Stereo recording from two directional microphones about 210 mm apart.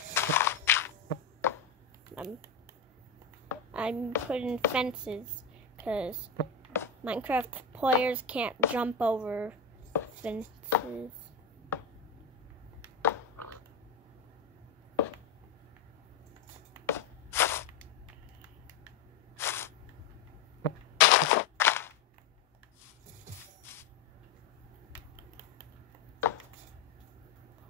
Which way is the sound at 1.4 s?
10° left (ahead or behind).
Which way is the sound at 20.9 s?
65° left (ahead or behind).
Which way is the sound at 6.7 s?
10° left (ahead or behind).